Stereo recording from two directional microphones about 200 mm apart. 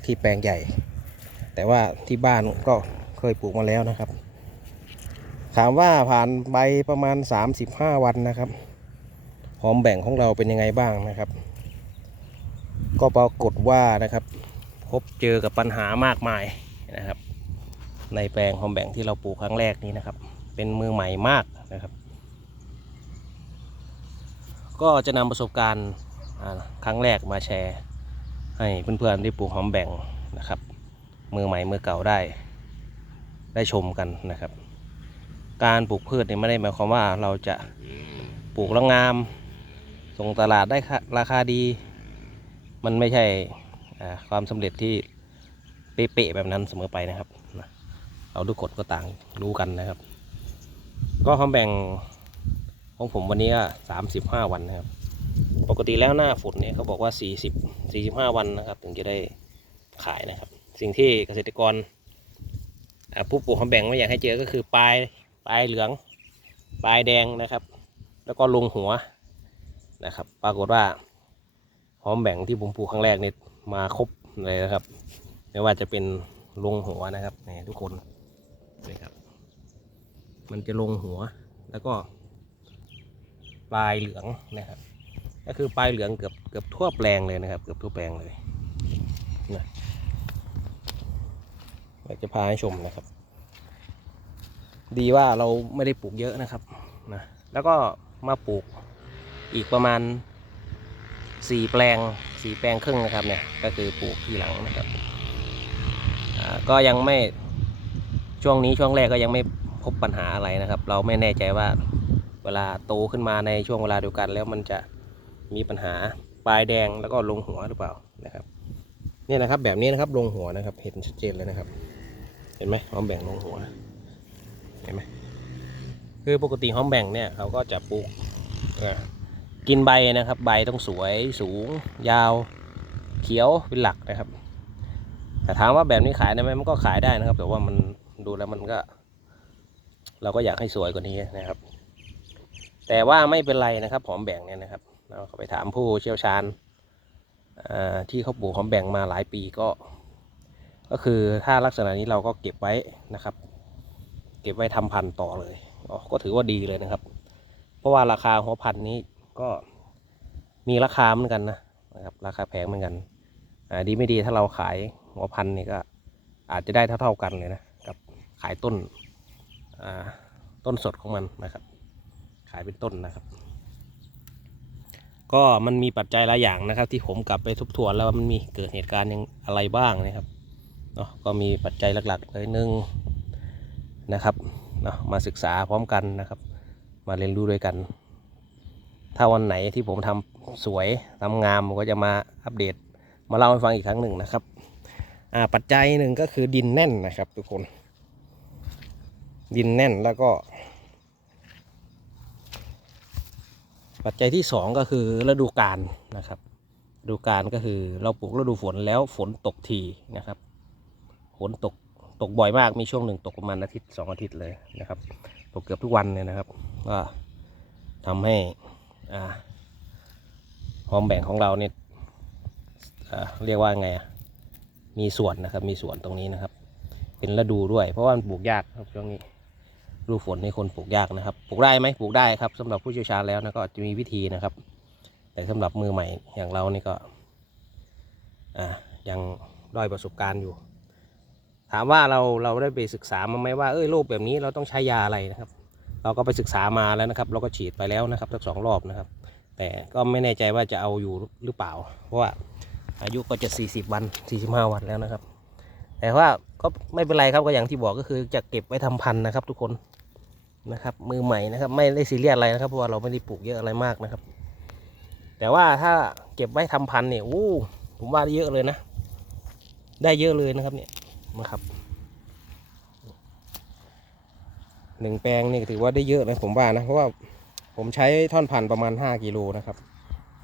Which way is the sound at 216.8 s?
25° right (ahead or behind).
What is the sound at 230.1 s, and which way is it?
Speech, 20° right (ahead or behind).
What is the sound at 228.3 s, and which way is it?
Speech, 5° right (ahead or behind).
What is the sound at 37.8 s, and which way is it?
Burping, 35° left (ahead or behind).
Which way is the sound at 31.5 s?
15° right (ahead or behind).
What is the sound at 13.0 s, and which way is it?
Speech, 20° right (ahead or behind).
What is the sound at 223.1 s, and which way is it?
Speech, 20° right (ahead or behind).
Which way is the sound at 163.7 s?
15° right (ahead or behind).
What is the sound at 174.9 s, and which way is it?
Speech, 45° right (ahead or behind).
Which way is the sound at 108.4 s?
20° right (ahead or behind).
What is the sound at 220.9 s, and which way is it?
Speech, 25° right (ahead or behind).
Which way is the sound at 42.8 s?
20° right (ahead or behind).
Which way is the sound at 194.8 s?
40° right (ahead or behind).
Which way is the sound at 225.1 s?
25° right (ahead or behind).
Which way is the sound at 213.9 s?
5° right (ahead or behind).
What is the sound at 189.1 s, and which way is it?
Speech, 20° right (ahead or behind).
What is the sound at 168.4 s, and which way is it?
Speech, 20° right (ahead or behind).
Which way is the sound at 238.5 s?
25° right (ahead or behind).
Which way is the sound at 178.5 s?
40° right (ahead or behind).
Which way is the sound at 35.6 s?
15° right (ahead or behind).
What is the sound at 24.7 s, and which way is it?
Speech, 25° right (ahead or behind).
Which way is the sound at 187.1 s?
20° right (ahead or behind).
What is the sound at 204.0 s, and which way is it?
Speech, 25° right (ahead or behind).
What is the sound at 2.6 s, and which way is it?
Speech, 15° right (ahead or behind).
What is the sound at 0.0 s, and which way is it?
Speech, 20° right (ahead or behind).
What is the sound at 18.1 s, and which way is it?
Speech, 15° right (ahead or behind).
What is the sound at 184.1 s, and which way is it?
Speech, 25° right (ahead or behind).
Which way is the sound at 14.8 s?
10° right (ahead or behind).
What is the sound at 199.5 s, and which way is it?
Speech, 40° right (ahead or behind).